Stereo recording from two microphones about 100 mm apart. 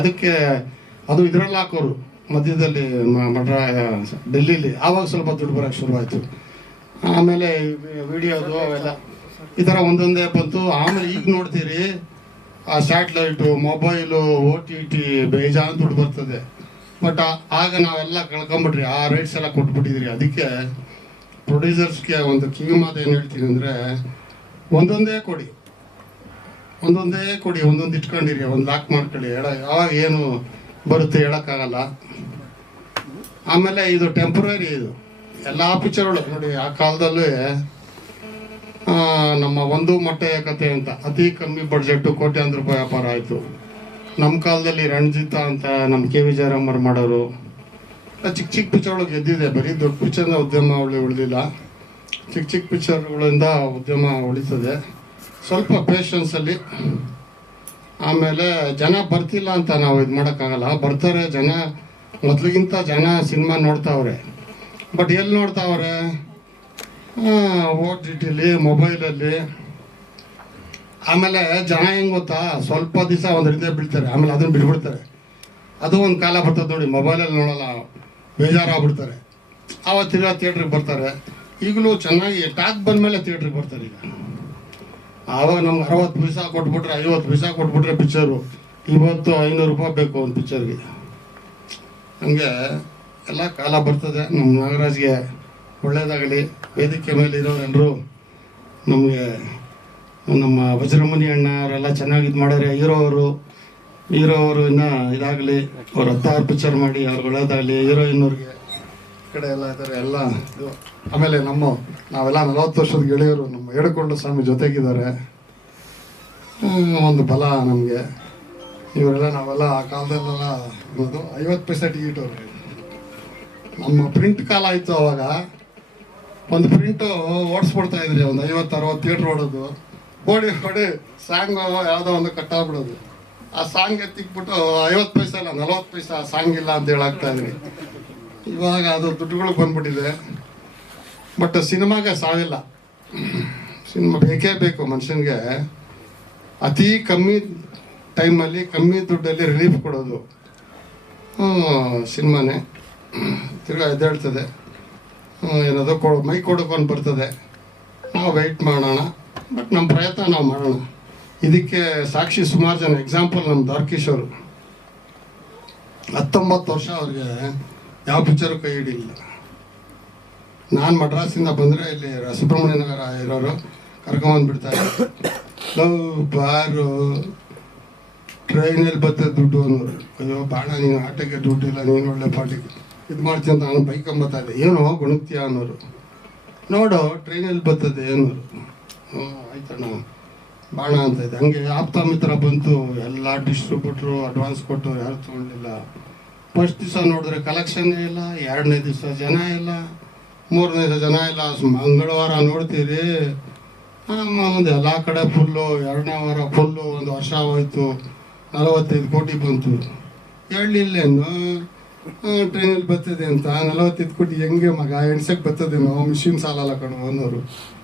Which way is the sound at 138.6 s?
40° left (ahead or behind).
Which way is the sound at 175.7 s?
40° left (ahead or behind).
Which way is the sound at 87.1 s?
40° left (ahead or behind).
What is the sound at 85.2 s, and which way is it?
A man's voice, 40° left (ahead or behind).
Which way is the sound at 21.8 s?
40° left (ahead or behind).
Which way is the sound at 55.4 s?
40° left (ahead or behind).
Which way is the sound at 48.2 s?
40° left (ahead or behind).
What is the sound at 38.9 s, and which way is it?
Speech, 40° left (ahead or behind).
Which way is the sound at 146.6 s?
40° left (ahead or behind).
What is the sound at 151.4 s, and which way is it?
Speech, 40° left (ahead or behind).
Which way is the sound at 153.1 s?
40° left (ahead or behind).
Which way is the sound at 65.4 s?
40° left (ahead or behind).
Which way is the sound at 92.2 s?
40° left (ahead or behind).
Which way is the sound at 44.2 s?
40° left (ahead or behind).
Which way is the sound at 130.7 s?
40° left (ahead or behind).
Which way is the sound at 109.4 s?
40° left (ahead or behind).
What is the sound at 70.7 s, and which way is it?
A man's voice, 40° left (ahead or behind).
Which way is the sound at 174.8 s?
65° right (ahead or behind).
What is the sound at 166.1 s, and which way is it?
A man's voice, 40° left (ahead or behind).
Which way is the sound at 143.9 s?
40° left (ahead or behind).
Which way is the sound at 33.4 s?
40° left (ahead or behind).